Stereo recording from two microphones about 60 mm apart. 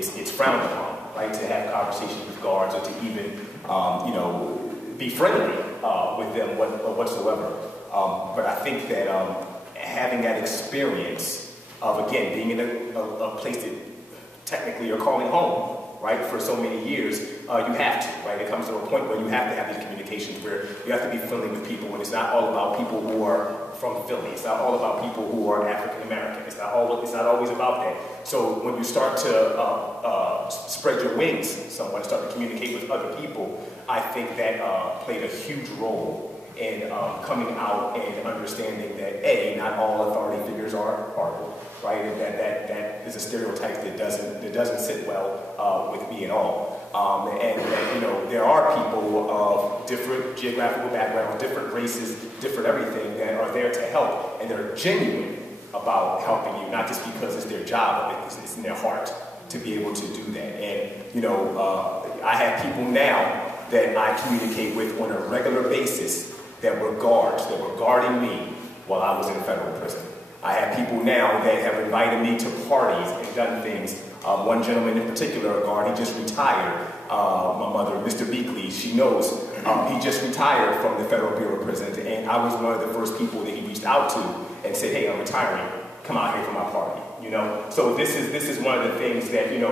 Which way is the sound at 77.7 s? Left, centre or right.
Centre.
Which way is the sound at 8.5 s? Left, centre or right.
Centre.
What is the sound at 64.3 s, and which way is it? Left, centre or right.
A man's voice, left.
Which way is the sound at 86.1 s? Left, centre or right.
Centre.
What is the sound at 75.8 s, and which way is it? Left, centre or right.
Speech, centre.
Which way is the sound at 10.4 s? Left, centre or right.
Centre.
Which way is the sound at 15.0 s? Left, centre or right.
Centre.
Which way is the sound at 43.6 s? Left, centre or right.
Centre.